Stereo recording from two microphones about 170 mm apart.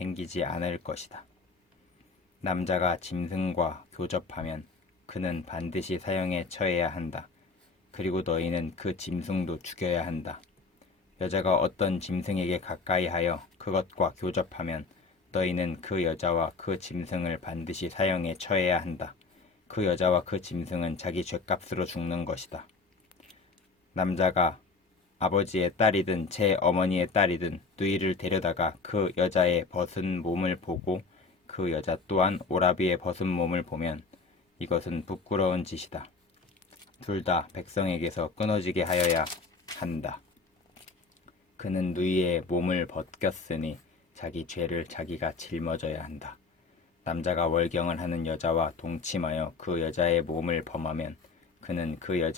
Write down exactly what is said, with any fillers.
생기지 않을 것이다. 남자가 짐승과 교접하면 그는 반드시 사형에 처해야 한다. 그리고 너희는 그 짐승도 죽여야 한다. 여자가 어떤 짐승에게 가까이 하여 그것과 교접하면 너희는 그 여자와 그 짐승을 반드시 사형에 처해야 한다. 그 여자와 그 짐승은 자기 죗값으로 죽는 것이다. 남자가 아버지의 딸이든 제 어머니의 딸이든 누이를 데려다가 그 여자의 벗은 몸을 보고 그 여자 또한 오라비의 벗은 몸을 보면 이것은 부끄러운 짓이다. 둘 다 백성에게서 끊어지게 하여야 한다. 그는 누이의 몸을 벗겼으니 자기 죄를 자기가 짊어져야 한다. 남자가 월경을 하는 여자와 동침하여 그 여자의 몸을 범하면 그는 그 여자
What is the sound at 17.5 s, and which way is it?
Speech, 40° left (ahead or behind).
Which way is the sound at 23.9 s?
40° left (ahead or behind).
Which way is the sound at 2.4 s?
40° left (ahead or behind).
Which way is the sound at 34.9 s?
40° left (ahead or behind).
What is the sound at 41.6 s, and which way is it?
Speech, 45° left (ahead or behind).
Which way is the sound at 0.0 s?
40° left (ahead or behind).